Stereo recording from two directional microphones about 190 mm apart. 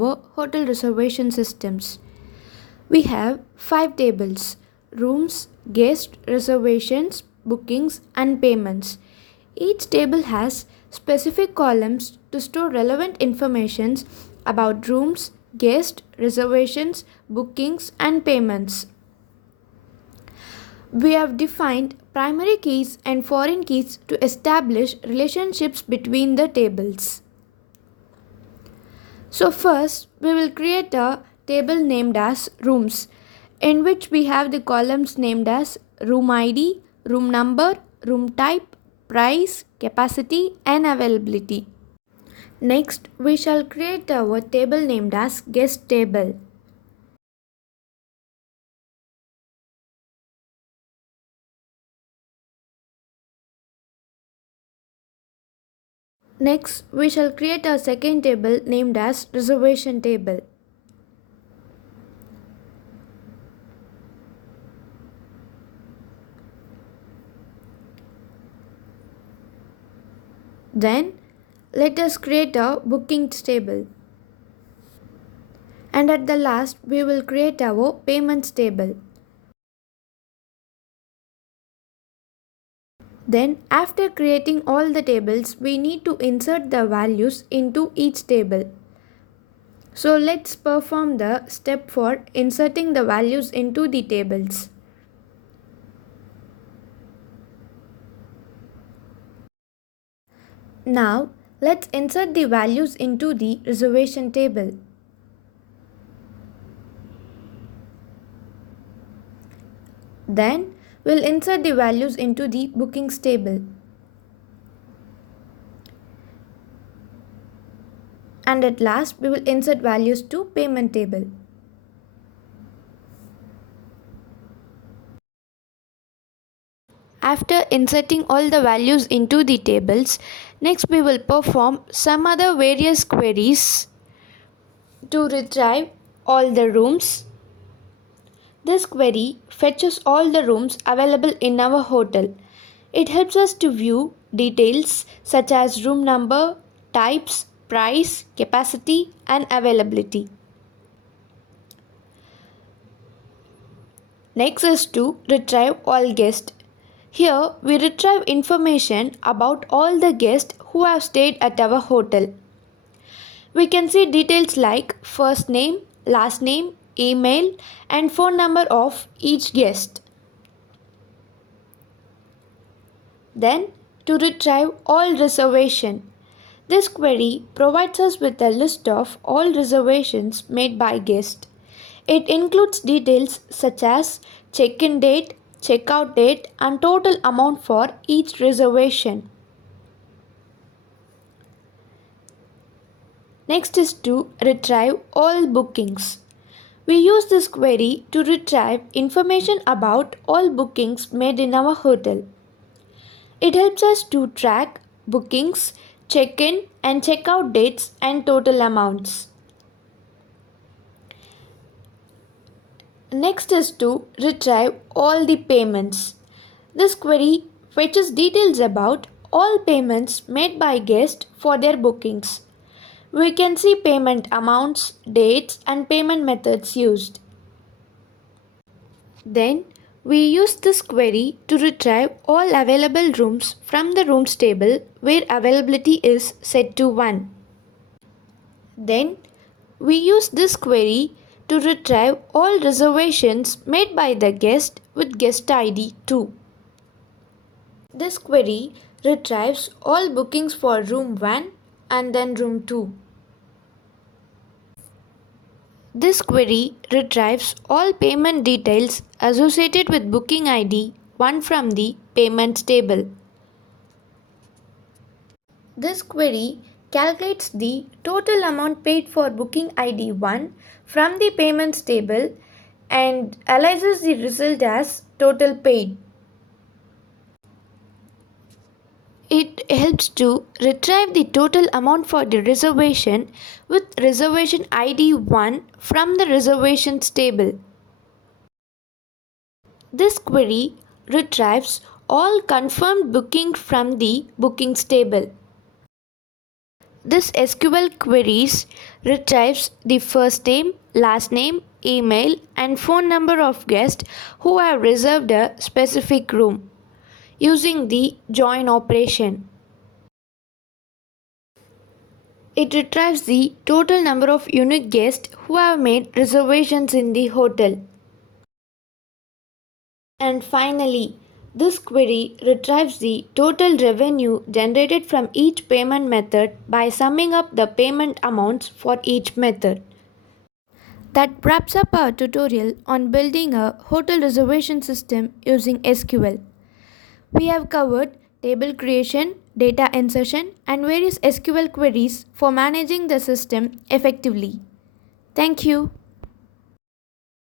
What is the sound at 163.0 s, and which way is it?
A woman's voice, 40° left (ahead or behind).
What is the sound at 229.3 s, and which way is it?
A woman's voice, 45° left (ahead or behind).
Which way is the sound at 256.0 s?
50° left (ahead or behind).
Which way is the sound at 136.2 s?
35° left (ahead or behind).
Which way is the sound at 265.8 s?
20° left (ahead or behind).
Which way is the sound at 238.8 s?
40° left (ahead or behind).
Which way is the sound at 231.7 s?
45° left (ahead or behind).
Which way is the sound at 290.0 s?
40° left (ahead or behind).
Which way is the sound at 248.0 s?
30° left (ahead or behind).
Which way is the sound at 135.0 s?
25° left (ahead or behind).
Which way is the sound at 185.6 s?
35° left (ahead or behind).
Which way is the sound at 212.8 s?
30° left (ahead or behind).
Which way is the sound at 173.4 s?
35° left (ahead or behind).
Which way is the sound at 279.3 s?
45° left (ahead or behind).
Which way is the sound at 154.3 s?
40° left (ahead or behind).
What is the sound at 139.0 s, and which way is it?
Speech, 35° left (ahead or behind).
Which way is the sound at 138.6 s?
30° left (ahead or behind).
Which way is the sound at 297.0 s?
55° left (ahead or behind).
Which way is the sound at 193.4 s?
35° left (ahead or behind).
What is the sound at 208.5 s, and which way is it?
Speech, 35° left (ahead or behind).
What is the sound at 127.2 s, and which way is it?
A woman's voice, 50° left (ahead or behind).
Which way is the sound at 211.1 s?
35° left (ahead or behind).